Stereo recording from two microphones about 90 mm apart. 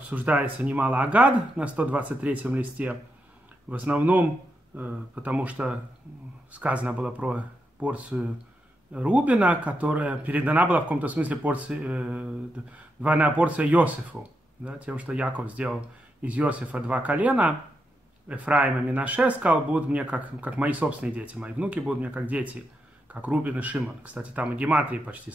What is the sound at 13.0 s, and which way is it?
Speech, 15° right (ahead or behind).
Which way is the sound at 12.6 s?
15° right (ahead or behind).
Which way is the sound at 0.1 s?
20° right (ahead or behind).